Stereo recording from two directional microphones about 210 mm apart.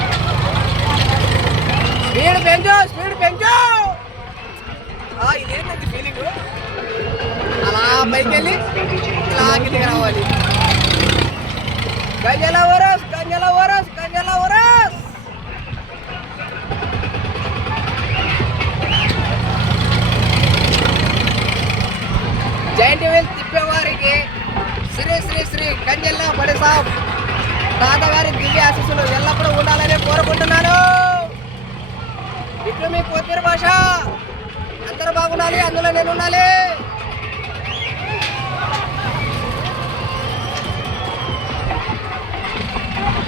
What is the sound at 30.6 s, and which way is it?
Speech, 20° right (ahead or behind).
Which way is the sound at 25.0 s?
20° right (ahead or behind).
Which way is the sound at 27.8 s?
25° right (ahead or behind).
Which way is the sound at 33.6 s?
15° right (ahead or behind).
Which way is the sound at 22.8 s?
15° right (ahead or behind).